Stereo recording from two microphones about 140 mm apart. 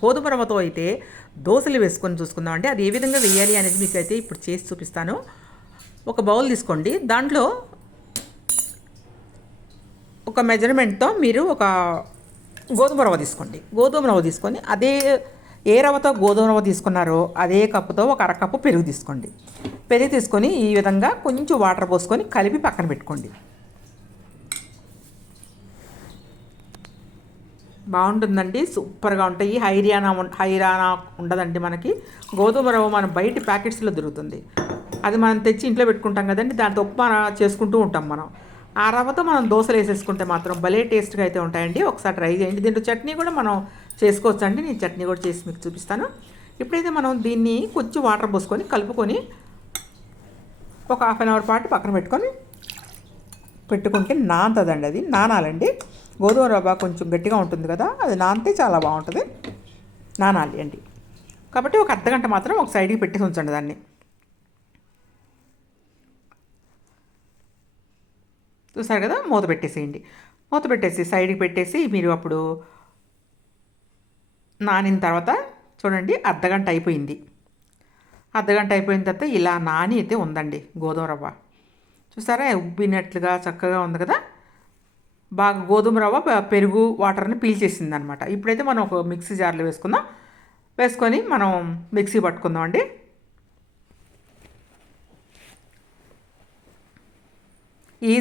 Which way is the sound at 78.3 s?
Centre (ahead or behind).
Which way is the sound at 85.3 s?
Centre (ahead or behind).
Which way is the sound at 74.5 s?
Centre (ahead or behind).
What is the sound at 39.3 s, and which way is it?
Speech, centre (ahead or behind).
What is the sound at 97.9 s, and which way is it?
Speech, 5° right (ahead or behind).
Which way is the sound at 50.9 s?
5° left (ahead or behind).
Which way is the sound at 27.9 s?
Centre (ahead or behind).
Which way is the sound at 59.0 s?
20° left (ahead or behind).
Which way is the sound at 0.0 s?
5° left (ahead or behind).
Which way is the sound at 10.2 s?
Centre (ahead or behind).